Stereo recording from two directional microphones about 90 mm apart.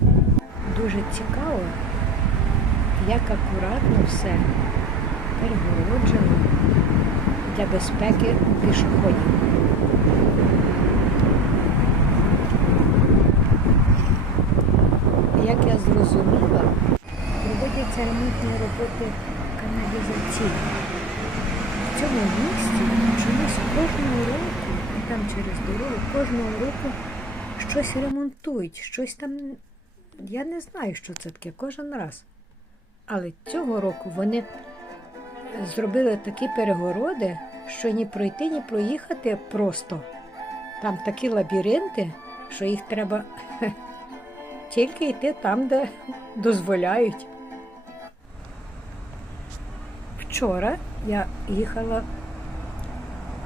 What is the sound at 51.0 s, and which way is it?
Speech, 35° left (ahead or behind).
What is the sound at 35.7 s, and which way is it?
Speech, 15° left (ahead or behind).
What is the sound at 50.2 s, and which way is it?
Speech, 25° left (ahead or behind).